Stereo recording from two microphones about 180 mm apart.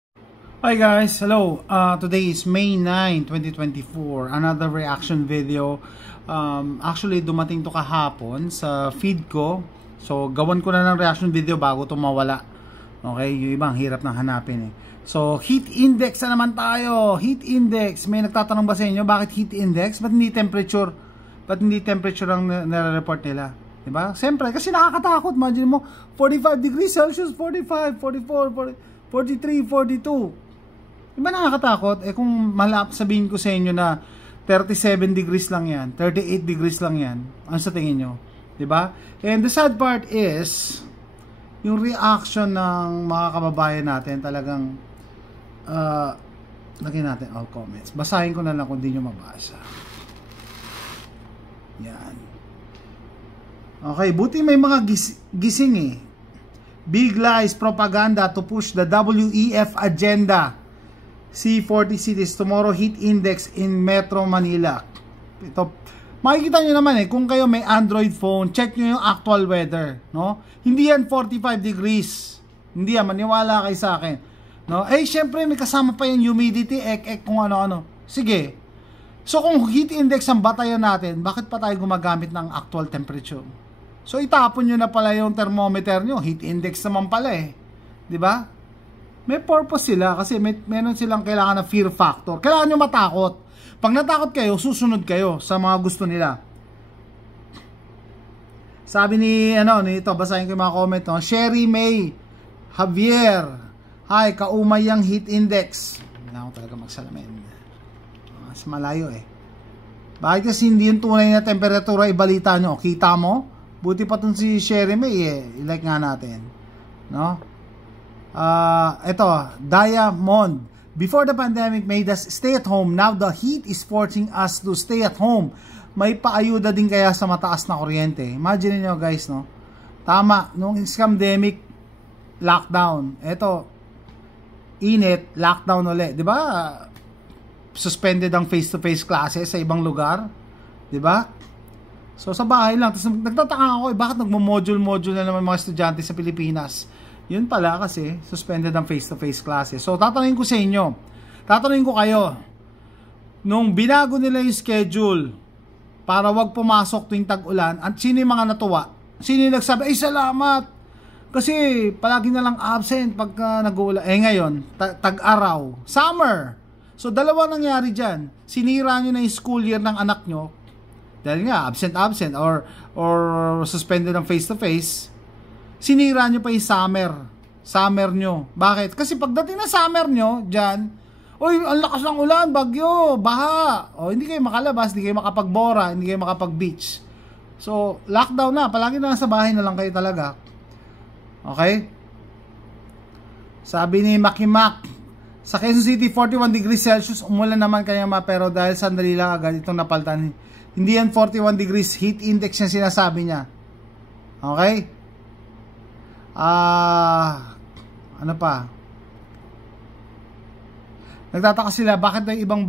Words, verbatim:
Hi guys, hello. Uh, today is May ninth, twenty twenty-four. Another reaction video. Um, actually, dumating to kahapon sa feed ko. So, gawan ko na ng reaction video bago to mawala. Okay, yung ibang hirap nang hanapin eh. So, heat index na naman tayo. Heat index. May nagtatanong ba sa inyo, bakit heat index? Ba't hindi temperature? Ba't hindi temperature ang nare-report nila? Diba? Siyempre, kasi nakakatakot. Imagine mo, forty-five degrees Celsius, forty-five, forty-four, forty-three, forty-two. Diba nakakatakot? Eh kung malap sabihin ko sa inyo na thirty-seven degrees lang yan, thirty-eight degrees lang yan, ano sa tingin nyo? Diba? And the sad part is, yung reaction ng mga kababayan natin talagang, uh, lagyan natin all comments. Basahin ko na lang kung di nyo mabasa. Yan. Okay, buti may mga gis gising eh. Big lies propaganda to push the W E F agenda. C forty cities tomorrow heat index in Metro Manila. Ito, makikita nyo naman eh, kung kayo may Android phone, check nyo yung actual weather, no? Hindi yan forty-five degrees. Hindi yan, maniwala kayo sa akin. No? Eh, syempre may kasama pa yung humidity, ek-ek kung ano-ano. Sige. So, kung heat index ang batayan natin, bakit pa tayo gumagamit ng actual temperature? So, itapon nyo na pala yung thermometer nyo. Heat index naman pala eh. Diba? May purpose sila kasi may, meron silang kailangan ng fear factor. Kailangan nyo matakot. Pag natakot kayo, susunod kayo sa mga gusto nila. Sabi ni, ano, nito, basahin ko yung mga comment, no? Sherry May Javier. Hi, kaumay ang heat index. Hindi na ako talaga magsalamin. Mas malayo eh. Bakit kasi hindi yung tunay na temperatura ibalita nyo? Kita mo? Buti pa itong si Sherry May eh. I-like nga natin. No? Uh, ito, Diamond. Before the pandemic made us stay at home, now the heat is forcing us to stay at home. May paayuda din kaya sa mataas na kuryente. Imagine niyo guys, no? Tama, nung scamdemic, lockdown. Ito, init, lockdown ulit. Diba? Suspended ang face-to-face classes sa ibang lugar. Diba? So, sa bahay lang. Tapos, nagtataka ako, eh, bakit nagmo-module-module na naman mga estudyante sa Pilipinas? Yun pala kasi, suspended ang face-to-face classes. So, tatanungin ko sa inyo, tatanungin ko kayo, nung binago nila yung schedule para wag pumasok tuwing tag-ulan, at sino yung mga natuwa? Sino yung nagsabi, ay salamat! Kasi, palagi na lang absent pagka nag-uulan. Eh ngayon, tag-araw, summer! So, dalawa nangyari dyan. Sinira nyo na yung school year ng anak nyo, dahil nga, absent-absent, or, or suspended ang face-to-face, sinira nyo pa yung summer. Summer nyo. Bakit? Kasi pagdating na summer nyo, dyan, oy, ang lakas ng ulan, bagyo, baha. O, hindi kayo makalabas, hindi kayo makapagbora, hindi kayo makapag-beach. So, lockdown na. Palagi na sa bahay na lang kayo talaga. Okay? Sabi ni Makimak, sa Quezon City, forty-one degrees Celsius, umulan naman kaya ma, pero dahil sandali lang agad itong napaltan. Hindi yan forty-one degrees, heat index yung sinasabi niya. Okay? Ah, uh, ano pa? Nagtataka sila bakit may ibang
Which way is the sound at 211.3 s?
15° right (ahead or behind).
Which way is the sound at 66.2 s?
10° right (ahead or behind).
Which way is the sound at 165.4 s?
Centre (ahead or behind).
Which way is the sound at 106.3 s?
Centre (ahead or behind).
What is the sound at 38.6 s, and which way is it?
Speech, 10° right (ahead or behind).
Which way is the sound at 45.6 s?
25° right (ahead or behind).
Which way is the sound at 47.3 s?
15° right (ahead or behind).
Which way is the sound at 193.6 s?
15° right (ahead or behind).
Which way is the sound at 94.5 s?
Centre (ahead or behind).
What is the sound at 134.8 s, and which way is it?
Speech, 10° right (ahead or behind).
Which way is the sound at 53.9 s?
20° right (ahead or behind).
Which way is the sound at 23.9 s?
10° left (ahead or behind).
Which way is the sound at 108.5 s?
15° right (ahead or behind).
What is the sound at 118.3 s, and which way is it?
Speech, 15° right (ahead or behind).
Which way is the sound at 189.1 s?
10° right (ahead or behind).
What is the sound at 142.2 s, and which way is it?
A man's voice, 15° right (ahead or behind).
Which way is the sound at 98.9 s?
10° right (ahead or behind).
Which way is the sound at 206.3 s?
15° right (ahead or behind).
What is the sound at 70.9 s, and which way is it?
A woman's voice, centre (ahead or behind).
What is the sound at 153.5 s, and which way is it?
A man's voice, 5° left (ahead or behind).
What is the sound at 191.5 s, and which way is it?
Speech, 15° right (ahead or behind).